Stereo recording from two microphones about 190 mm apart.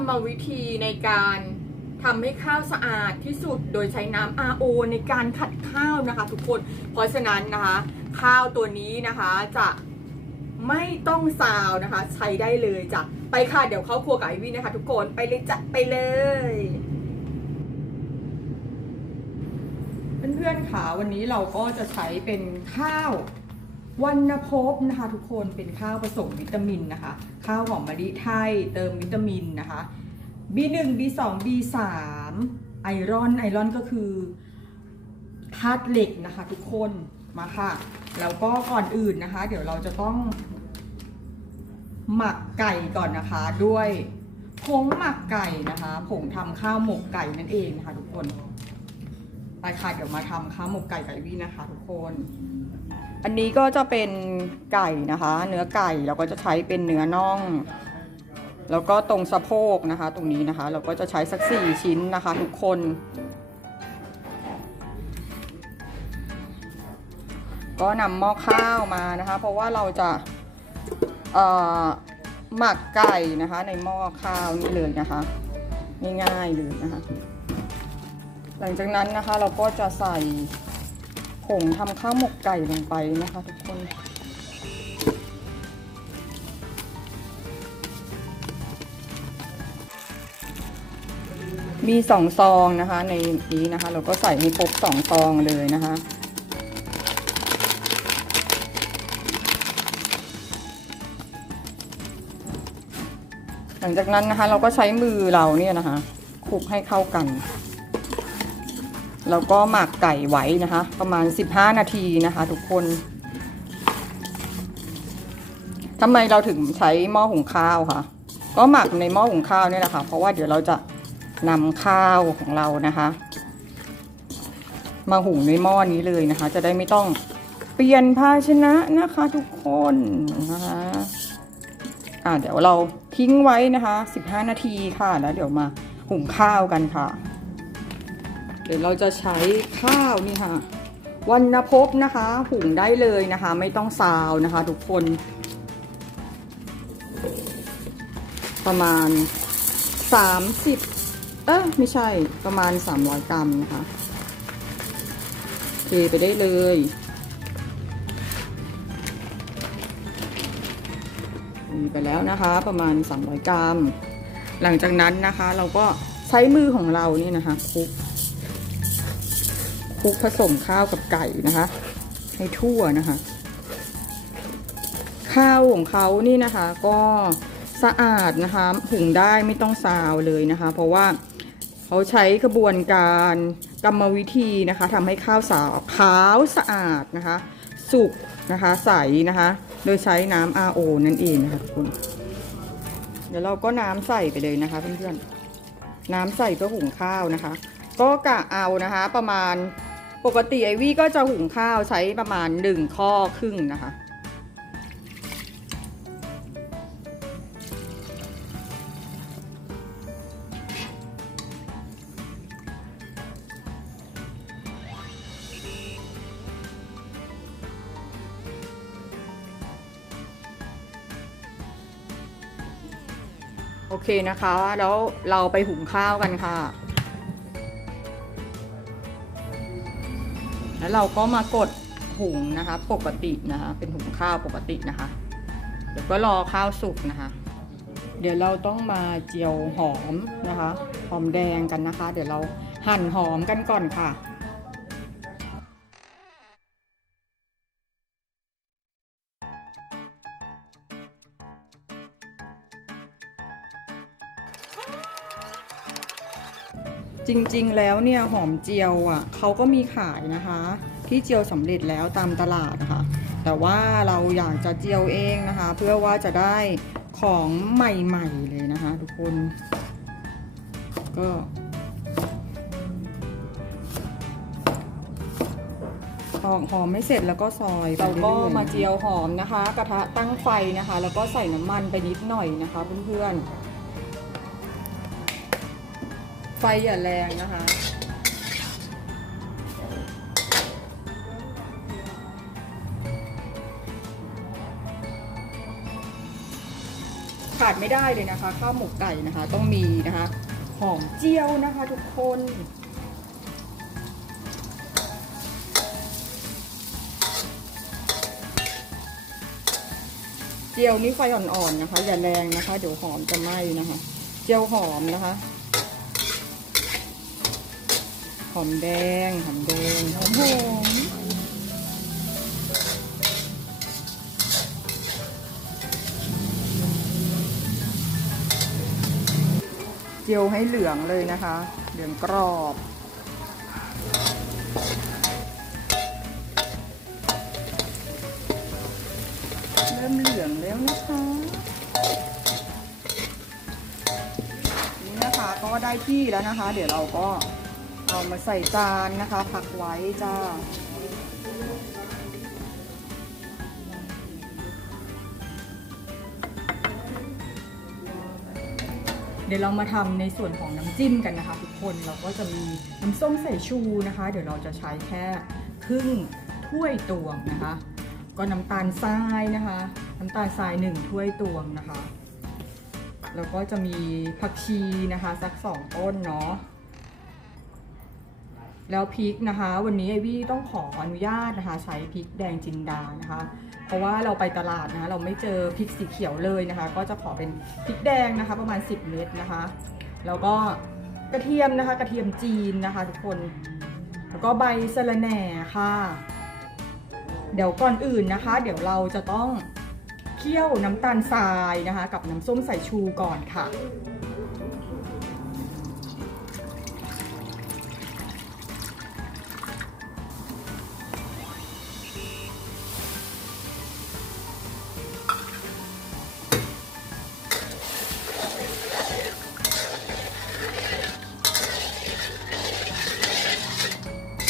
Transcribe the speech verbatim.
กรรมวิธีในการทำให้ข้าวสะอาดที่สุดโดยใช้น้ำ อาร์ โอ ในการขัดข้าวนะคะทุกคนเพราะฉะนั้นนะคะข้าวตัวนี้นะคะจะไม่ต้องซาวนะคะใช้ได้เลยจ้ะไปค่ะเดี๋ยวเข้าครัวกับไอวี่นะคะทุกคนไปเลยจ้ะไปเลยเพื่อนๆค่ะวันนี้เราก็จะใช้เป็นข้าววรรณภพนะคะทุกคนเป็นข้าวผสมวิตามินนะคะข้าวหอมมะลิไทยเติมวิตามินนะคะ บี หนึ่ง บี สอง บี สาม ไอรอนไอรอนก็คือธาตุเหล็กนะคะทุกคนมาค่ะแล้วก็ก่อนอื่นนะคะเดี๋ยวเราจะต้องหมักไก่ก่อนนะคะด้วยผงหมักไก่นะคะผงทำข้าวหมกไก่นั่นเองนะคะทุกคนไปค่ะเดี๋ยวมาทำข้าวหมกไก่ไก่วี่นะคะทุกคนอันนี้ก็จะเป็นไก่นะคะเนื้อไก่เราก็จะใช้เป็นเนื้อน่องแล้วก็ตรงสะโพกนะคะตรงนี้นะคะเราก็จะใช้สักสี่ชิ้นนะคะทุกคนก็นำหม้อข้าวมานะคะเพราะว่าเราจะเอ่อหมักไก่นะคะในหม้อข้าวนี่เลยนะคะง่ายๆเลยนะคะหลังจากนั้นนะคะเราก็จะใส่ผงทำข้าวหมกไก่ลงไปนะคะทุกคนมีสองซองนะคะในนี้นะคะเราก็ใส่ให้ครบสองซองเลยนะคะหลังจากนั้นนะคะเราก็ใช้มือเราเนี่ยนะคะคลุกให้เข้ากันแล้วก็หมักไก่ไว้นะคะประมาณสิบห้านาทีนะคะทุกคนทำไมเราถึงใช้หม้อหุงข้าวค่ะก็หมักในหม้อหุงข้าวนี่แหละค่ะเพราะว่าเดี๋ยวเราจะนำข้าวของเรานะคะมาหุงในหม้อนี้เลยนะคะจะได้ไม่ต้องเปลี่ยนภาชนะนะคะทุกคนนะคะอ่าเดี๋ยวเราทิ้งไว้นะคะสิบห้านาทีค่ะแล้วเดี๋ยวมาหุงข้าวกันค่ะเดี๋ยวเราจะใช้ข้าวนี่ค่ะวรรณภพนะคะหุงได้เลยนะคะไม่ต้องซาวนะคะทุกคนประมาณสามสิบเอ๊ะไม่ใช่ประมาณสามร้อยกรัมนะคะเทไปได้เลยมีไปแล้วนะคะประมาณสามร้อยกรัมหลังจากนั้นนะคะเราก็ใช้มือของเรานี่นะคะคลุกคลุกผสมข้าวกับไก่นะคะให้ทั่วนะคะข้าวของเขานี่นะคะก็สะอาดนะคะหุงได้ไม่ต้องซาวเลยนะคะเพราะว่าเขาใช้กระบวนการกรรมวิธีนะคะทำให้ข้าวสาวขาวสะอาดนะคะสุกนะคะใสนะคะโดยใช้น้ำ อาร์ โอ นั่นเองนะคะทุกคนเดี๋ยวเราก็น้ำใส่ไปเลยนะคะเพื่อนๆน้ำใส่เพื่อหุงข้าวนะคะก็กะเอานะคะประมาณปกติไอวี่ก็จะหุงข้าวใช้ประมาณหนึ่งข้อครึ่งนะคะ โอเคนะคะแล้วเราไปหุงข้าวกันค่ะแล้วเราก็มากดหุงนะคะปกตินะคะเป็นหุงข้าวปกตินะคะเดี๋ยวก็รอข้าวสุกนะคะเดี๋ยวเราต้องมาเจียวหอมนะคะหอมแดงกันนะคะเดี๋ยวเราหั่นหอมกันก่อนค่ะจริงๆแล้วเนี่ยหอมเจียวอ่ะเขาก็มีขายนะคะที่เจียวสำเร็จแล้วตามตลาดนะคะแต่ว่าเราอยากจะเจียวเองนะคะเพื่อว่าจะได้ของใหม่ๆเลยนะคะทุกคนก็ปอกหอมไม่เสร็จแล้วก็ซอยเราก็มาเจียวหอมนะคะกระทะตั้งไฟนะคะแล้วก็ใส่น้ำมันไปนิดหน่อยนะคะเพื่อนๆไฟอย่าแรงนะคะขาดไม่ได้เลยนะคะข้าวหมกไก่นะคะต้องมีนะคะหอมเจียวนะคะทุกคนเจียวนี้ไฟอ่อนๆนะคะอย่าแรงนะคะเดี๋ยวหอมจะไหม้นะคะเจียวหอมนะคะหอมแดงหอมแดงหอมหอมเจียวให้เหลืองเลยนะคะเหลืองกรอบเริ่มเหลืองแล้วนะคะนี่นะคะก็ได้ที่แล้วนะคะเดี๋ยวเราก็เอามาใส่จานนะคะพักไว้จ้าเดี๋ยวเรามาทำในส่วนของน้ำจิ้มกันนะคะทุกคนเราก็จะมีน้ำส้มสายชูนะคะเดี๋ยวเราจะใช้แค่ครึ่งถ้วยตวงนะคะก็น้ำตาลทรายนะคะน้ำตาลทรายหนึ่งถ้วยตวงนะคะแล้วก็จะมีผักชีนะคะสักสองต้นเนาะแล้วพริกนะคะวันนี้ไอวี่ต้องขออนุญาตนะคะใช้พริกแดงจินดานะคะเพราะว่าเราไปตลาดนะคะเราไม่เจอพริกสีเขียวเลยนะคะก็จะขอเป็นพริกแดงนะคะประมาณสิบเม็ดนะคะแล้วก็กระเทียมนะคะกระเทียมจีนนะคะทุกคนแล้วก็ใบสะระแหน่ค่ะเดี๋ยวก่อนอื่นนะคะเดี๋ยวเราจะต้องเคี่ยวน้ำตาลทรายนะคะกับน้ำส้มสายชูก่อนค่ะ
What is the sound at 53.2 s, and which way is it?
A woman's voice, 5° left (ahead or behind).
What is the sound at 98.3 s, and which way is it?
Camera, 20° left (ahead or behind).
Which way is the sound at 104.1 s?
Centre (ahead or behind).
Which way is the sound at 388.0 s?
5° left (ahead or behind).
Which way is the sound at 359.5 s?
Centre (ahead or behind).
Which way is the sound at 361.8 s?
Centre (ahead or behind).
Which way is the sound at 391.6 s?
5° left (ahead or behind).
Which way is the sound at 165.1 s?
50° left (ahead or behind).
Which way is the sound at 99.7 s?
25° left (ahead or behind).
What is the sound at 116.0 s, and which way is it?
Speech, 5° left (ahead or behind).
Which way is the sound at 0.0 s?
10° left (ahead or behind).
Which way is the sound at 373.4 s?
5° left (ahead or behind).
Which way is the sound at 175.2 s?
25° left (ahead or behind).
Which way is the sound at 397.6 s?
5° left (ahead or behind).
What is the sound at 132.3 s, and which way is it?
A woman's voice, 5° left (ahead or behind).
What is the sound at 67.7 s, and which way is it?
A woman's voice, centre (ahead or behind).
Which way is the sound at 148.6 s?
20° left (ahead or behind).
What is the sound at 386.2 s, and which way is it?
A woman's voice, 5° left (ahead or behind).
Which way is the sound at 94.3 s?
20° left (ahead or behind).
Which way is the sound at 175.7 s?
40° left (ahead or behind).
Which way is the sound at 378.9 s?
5° left (ahead or behind).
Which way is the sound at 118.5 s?
Centre (ahead or behind).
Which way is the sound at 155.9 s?
20° left (ahead or behind).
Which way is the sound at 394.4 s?
5° left (ahead or behind).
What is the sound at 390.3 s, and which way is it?
A woman's voice, 5° left (ahead or behind).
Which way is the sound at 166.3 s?
15° left (ahead or behind).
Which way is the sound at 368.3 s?
5° left (ahead or behind).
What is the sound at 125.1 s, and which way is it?
A woman's voice, 5° left (ahead or behind).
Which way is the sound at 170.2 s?
25° left (ahead or behind).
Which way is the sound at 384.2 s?
10° left (ahead or behind).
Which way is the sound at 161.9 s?
25° left (ahead or behind).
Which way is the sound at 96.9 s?
25° left (ahead or behind).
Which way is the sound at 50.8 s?
Centre (ahead or behind).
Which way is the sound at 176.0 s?
30° left (ahead or behind).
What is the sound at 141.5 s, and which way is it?
A woman's voice, 20° left (ahead or behind).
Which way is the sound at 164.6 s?
50° left (ahead or behind).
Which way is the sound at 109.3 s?
5° left (ahead or behind).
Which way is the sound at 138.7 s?
25° left (ahead or behind).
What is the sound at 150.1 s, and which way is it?
A woman's voice, 20° left (ahead or behind).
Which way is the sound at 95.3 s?
5° right (ahead or behind).